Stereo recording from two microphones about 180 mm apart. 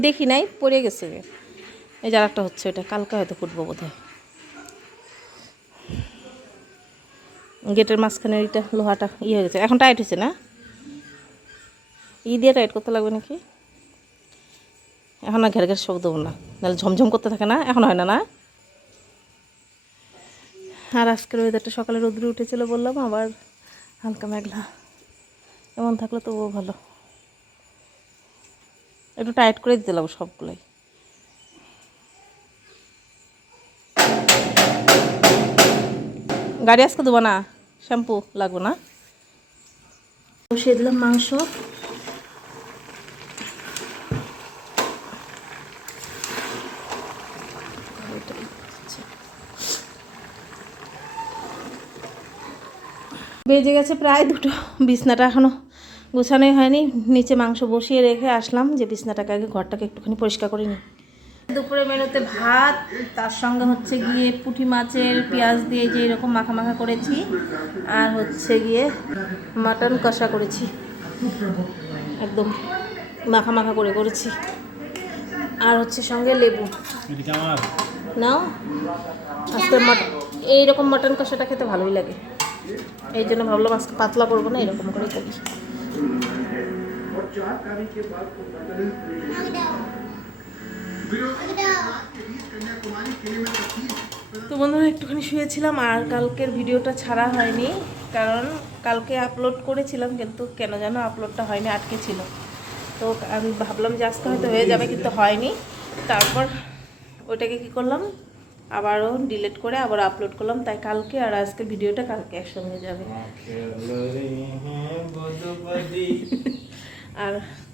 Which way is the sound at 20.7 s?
5° left (ahead or behind).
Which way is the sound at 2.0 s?
Centre (ahead or behind).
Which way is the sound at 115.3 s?
10° left (ahead or behind).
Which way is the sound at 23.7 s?
15° left (ahead or behind).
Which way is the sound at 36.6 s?
5° left (ahead or behind).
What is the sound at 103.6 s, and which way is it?
A woman's voice, 5° right (ahead or behind).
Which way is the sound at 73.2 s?
30° left (ahead or behind).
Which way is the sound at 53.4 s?
20° right (ahead or behind).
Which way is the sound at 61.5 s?
15° left (ahead or behind).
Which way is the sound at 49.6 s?
30° left (ahead or behind).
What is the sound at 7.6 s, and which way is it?
A woman's voice, 10° right (ahead or behind).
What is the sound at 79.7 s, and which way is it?
A woman's voice, 25° left (ahead or behind).